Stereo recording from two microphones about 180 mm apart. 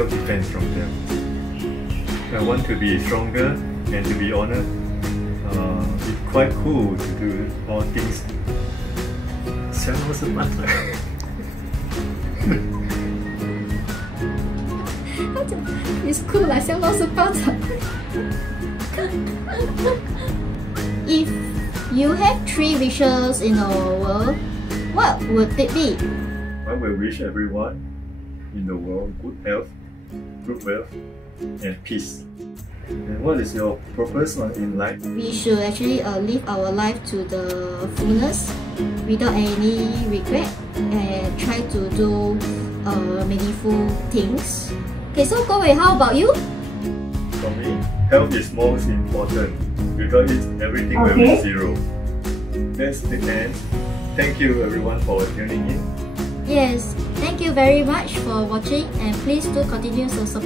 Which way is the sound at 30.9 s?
Centre (ahead or behind).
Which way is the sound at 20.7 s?
Centre (ahead or behind).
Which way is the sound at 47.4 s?
Centre (ahead or behind).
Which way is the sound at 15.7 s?
Centre (ahead or behind).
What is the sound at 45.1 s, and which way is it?
Speech, centre (ahead or behind).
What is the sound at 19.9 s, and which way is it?
Music, 25° right (ahead or behind).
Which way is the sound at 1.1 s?
Centre (ahead or behind).